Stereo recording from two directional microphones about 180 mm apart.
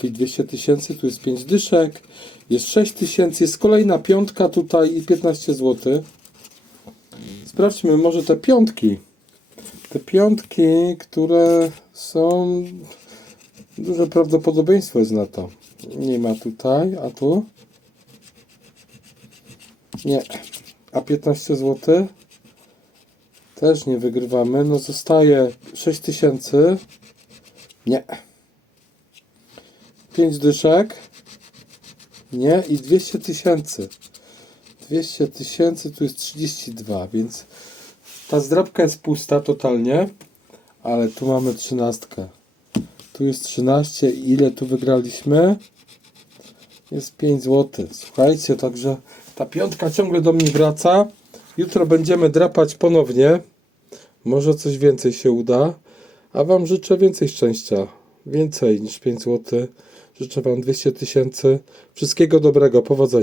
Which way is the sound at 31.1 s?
40° left (ahead or behind).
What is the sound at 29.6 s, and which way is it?
Chopping, 25° left (ahead or behind).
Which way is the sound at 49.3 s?
Centre (ahead or behind).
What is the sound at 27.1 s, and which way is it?
Rub, 40° left (ahead or behind).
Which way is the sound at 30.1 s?
25° left (ahead or behind).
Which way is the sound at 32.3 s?
20° left (ahead or behind).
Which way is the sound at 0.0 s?
30° left (ahead or behind).